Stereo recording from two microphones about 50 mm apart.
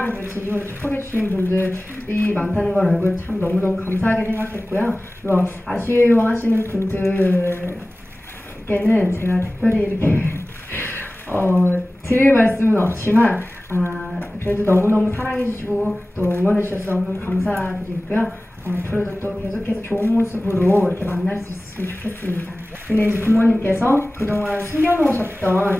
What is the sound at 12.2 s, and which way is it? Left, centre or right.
Speech, left.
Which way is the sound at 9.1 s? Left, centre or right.
Left.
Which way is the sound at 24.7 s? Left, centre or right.
Right.